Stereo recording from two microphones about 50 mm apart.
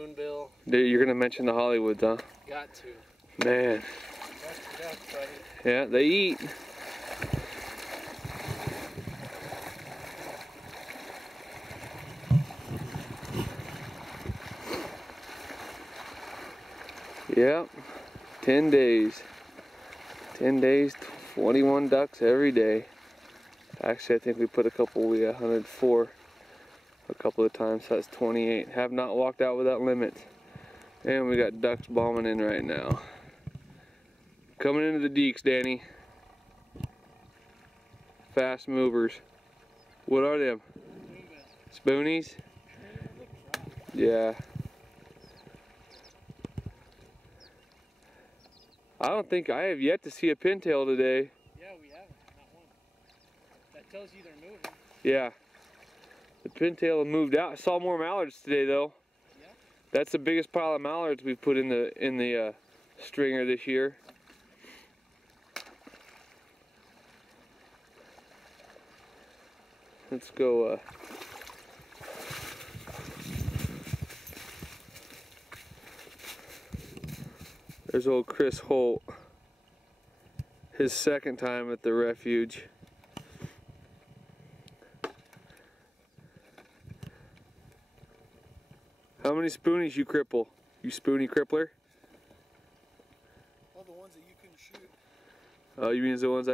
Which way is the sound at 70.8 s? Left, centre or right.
Centre.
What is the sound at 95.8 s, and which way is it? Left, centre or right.
Speech, centre.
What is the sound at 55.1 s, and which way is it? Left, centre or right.
Speech, left.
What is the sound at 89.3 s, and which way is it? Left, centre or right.
Speech, centre.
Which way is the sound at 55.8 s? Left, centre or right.
Centre.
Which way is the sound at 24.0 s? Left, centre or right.
Centre.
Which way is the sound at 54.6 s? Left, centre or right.
Centre.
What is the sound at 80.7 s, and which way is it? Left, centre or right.
Speech, centre.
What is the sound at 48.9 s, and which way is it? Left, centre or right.
Speech, centre.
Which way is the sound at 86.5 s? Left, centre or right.
Centre.